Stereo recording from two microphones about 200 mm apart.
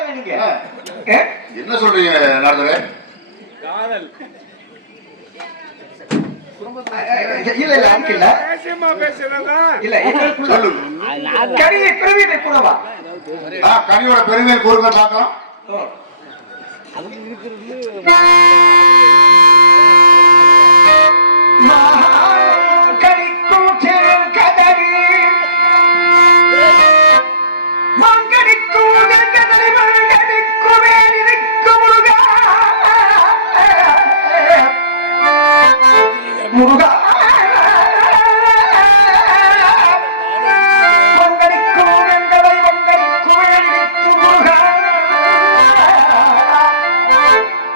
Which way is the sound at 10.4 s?
60° right (ahead or behind).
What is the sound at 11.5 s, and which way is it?
Speech, 60° right (ahead or behind).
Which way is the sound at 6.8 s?
55° right (ahead or behind).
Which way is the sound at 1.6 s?
55° right (ahead or behind).